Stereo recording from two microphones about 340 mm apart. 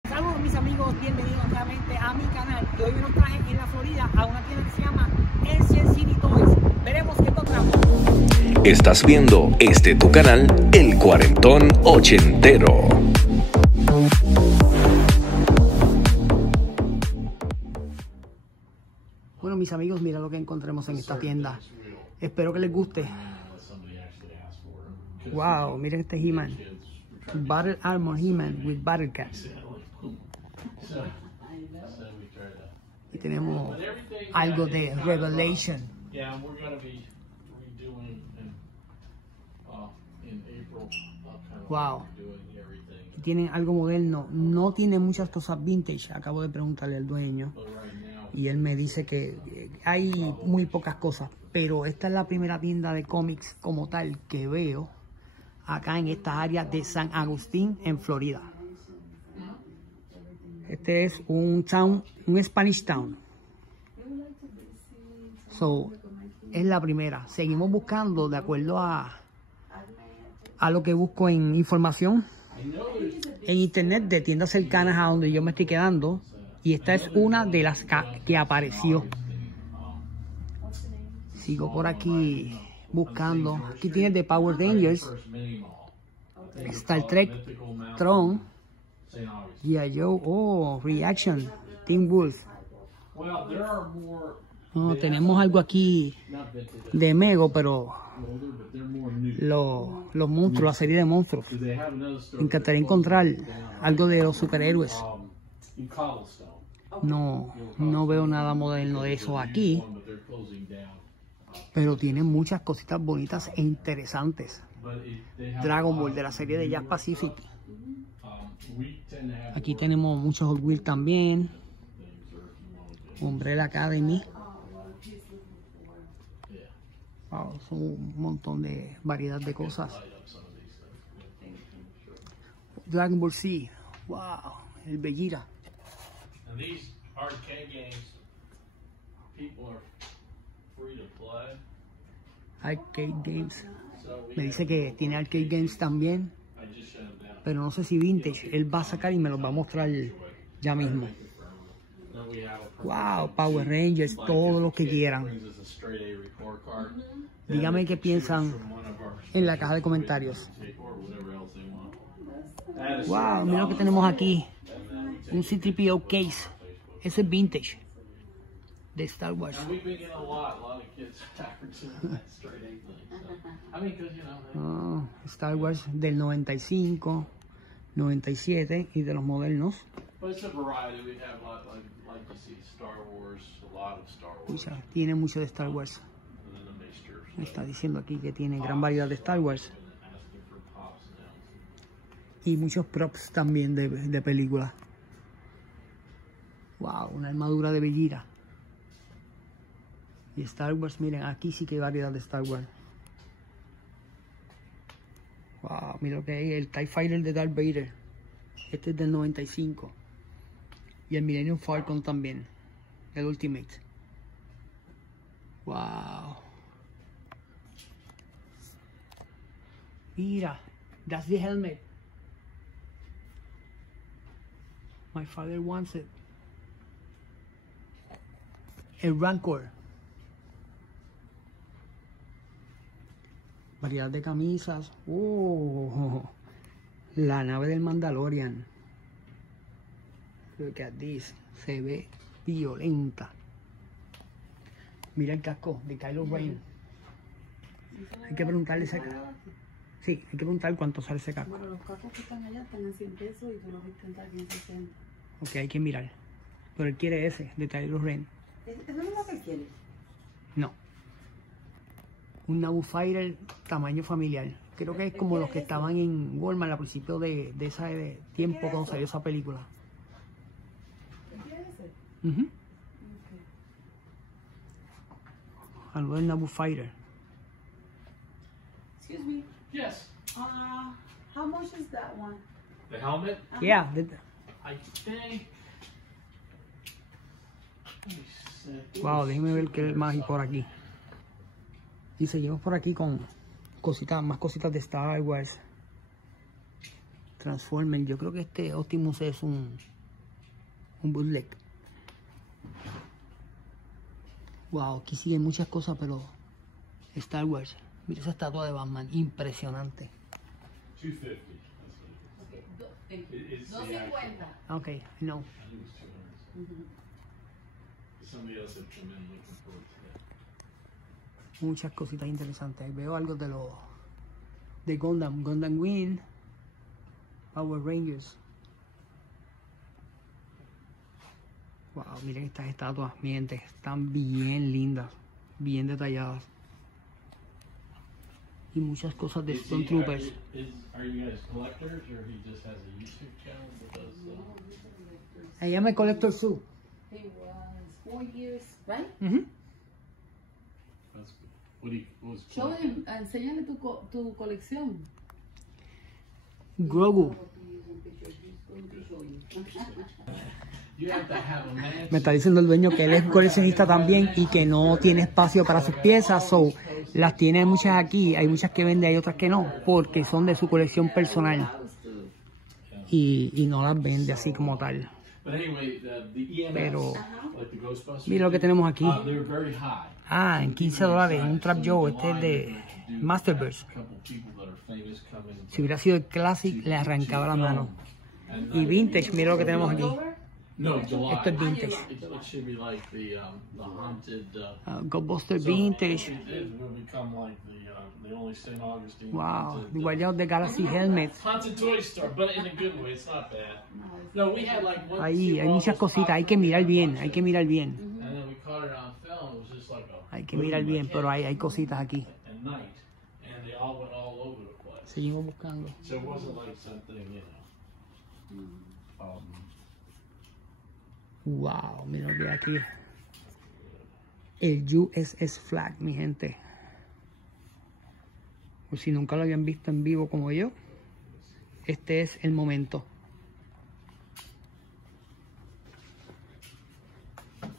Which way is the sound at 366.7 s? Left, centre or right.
Centre.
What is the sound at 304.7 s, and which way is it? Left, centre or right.
Speech, centre.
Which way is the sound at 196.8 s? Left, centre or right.
Centre.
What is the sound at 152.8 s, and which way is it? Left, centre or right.
Speech, centre.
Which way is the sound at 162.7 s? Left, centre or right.
Centre.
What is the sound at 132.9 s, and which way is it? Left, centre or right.
A man's voice, centre.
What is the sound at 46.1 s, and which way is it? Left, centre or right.
Speech, centre.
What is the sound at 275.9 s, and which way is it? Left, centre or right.
Speech, centre.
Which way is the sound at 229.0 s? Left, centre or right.
Centre.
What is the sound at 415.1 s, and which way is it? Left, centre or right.
Speech, centre.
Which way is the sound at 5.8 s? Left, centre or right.
Centre.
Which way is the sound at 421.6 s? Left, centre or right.
Centre.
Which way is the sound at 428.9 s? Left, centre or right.
Centre.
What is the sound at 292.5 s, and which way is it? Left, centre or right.
Speech, centre.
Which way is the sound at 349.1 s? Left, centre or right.
Centre.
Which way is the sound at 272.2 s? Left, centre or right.
Centre.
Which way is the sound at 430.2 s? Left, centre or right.
Right.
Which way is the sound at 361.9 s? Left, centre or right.
Centre.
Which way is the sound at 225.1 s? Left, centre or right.
Centre.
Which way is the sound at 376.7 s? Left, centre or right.
Centre.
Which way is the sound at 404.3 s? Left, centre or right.
Centre.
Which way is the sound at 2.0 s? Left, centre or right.
Centre.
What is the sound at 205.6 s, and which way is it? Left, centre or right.
A man's voice, centre.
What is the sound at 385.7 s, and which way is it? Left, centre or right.
Speech, centre.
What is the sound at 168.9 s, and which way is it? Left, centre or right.
Speech, centre.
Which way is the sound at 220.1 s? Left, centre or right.
Centre.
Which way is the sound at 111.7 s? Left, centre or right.
Centre.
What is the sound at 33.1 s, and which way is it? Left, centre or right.
Speech, centre.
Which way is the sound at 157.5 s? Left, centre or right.
Centre.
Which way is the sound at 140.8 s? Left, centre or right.
Right.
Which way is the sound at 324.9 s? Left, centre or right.
Centre.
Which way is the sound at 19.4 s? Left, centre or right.
Centre.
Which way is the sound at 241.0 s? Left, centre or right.
Centre.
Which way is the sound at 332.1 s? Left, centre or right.
Centre.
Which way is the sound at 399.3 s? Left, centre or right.
Centre.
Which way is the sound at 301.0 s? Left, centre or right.
Centre.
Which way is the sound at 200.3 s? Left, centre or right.
Centre.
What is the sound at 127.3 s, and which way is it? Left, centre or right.
Speech, centre.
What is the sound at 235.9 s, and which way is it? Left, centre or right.
Speech, centre.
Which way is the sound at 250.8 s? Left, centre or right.
Centre.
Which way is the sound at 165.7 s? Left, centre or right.
Centre.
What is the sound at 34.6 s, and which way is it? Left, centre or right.
Speech, centre.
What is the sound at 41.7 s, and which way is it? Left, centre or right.
Speech, centre.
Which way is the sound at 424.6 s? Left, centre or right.
Centre.